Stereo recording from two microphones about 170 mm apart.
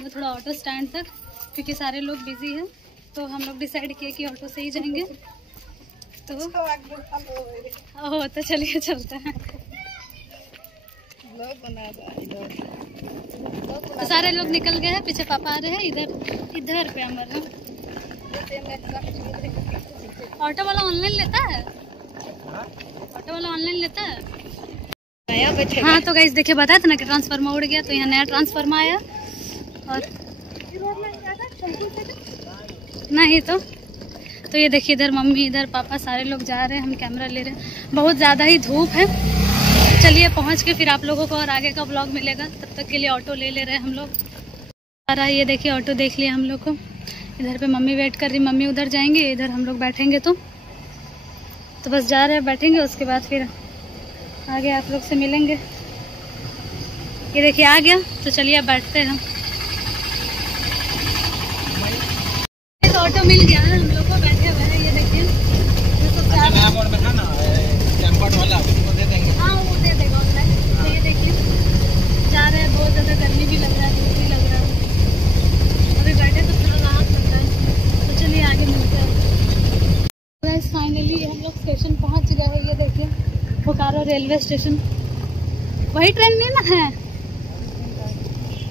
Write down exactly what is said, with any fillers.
थोड़ा auto stand तक, क्योंकि सारे लोग बिजी हैं, तो हम लोग डिसाइड किए कि ऑटो से ही जाएंगे। तो ओह तो चलिए चलते हैं। तो सारे लोग निकल गए हैं, पीछे पापा आ रहे हैं, इधर इधर पे अमर है। ऑटो वाला ऑनलाइन लेता है? ऑटो वाला ऑनलाइन लेता है? हाँ तो गाइस देखिए, बताया था ना कि ट्रांसफार्मर उड़ गया, तो यहाँ नया ट्रांसफार्मर आया। और नहीं तो तो ये देखिए, इधर मम्मी इधर पापा सारे लोग जा रहे हैं, हम कैमरा ले रहे हैं। बहुत ज़्यादा ही धूप है। चलिए पहुँच के फिर आप लोगों को और आगे का व्लॉग मिलेगा, तब तक के लिए ऑटो ले ले रहे हैं हम लोग। सारा ये देखिए ऑटो देख लिया हम लोग को। इधर पे मम्मी वेट कर रही, मम्मी उधर जाएंगे, इधर हम लोग बैठेंगे। तो तो बस जा रहे हैं, बैठेंगे, उसके बाद फिर आगे आप लोग से मिलेंगे। ये देखिए आ गया, तो चलिए अब बैठते हैं। तो ऑटो मिल गया है, हम लोग को बैठे हुए हैं। ये देखिए हाँ वो दे देगा ऑनलाइन। तो ये देखिए जा रहे हैं, बहुत ज़्यादा गर्मी भी लग रहा है, धूप भी लग रहा है। अभी बैठे तो थोड़ा राहत लग रहा है। तो चलिए आगे मिलते हैं। फाइनली हम लोग स्टेशन पहुँच गए हैं। ये देखिए बोकारो रेलवे स्टेशन। वही ट्रेन नहीं ना है?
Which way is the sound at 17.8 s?
40° right (ahead or behind).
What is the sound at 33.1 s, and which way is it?
Speech, 10° left (ahead or behind).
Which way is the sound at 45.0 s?
Centre (ahead or behind).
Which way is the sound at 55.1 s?
5° left (ahead or behind).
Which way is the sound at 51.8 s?
20° left (ahead or behind).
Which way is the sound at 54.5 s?
20° left (ahead or behind).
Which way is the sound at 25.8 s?
10° left (ahead or behind).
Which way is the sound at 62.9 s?
10° right (ahead or behind).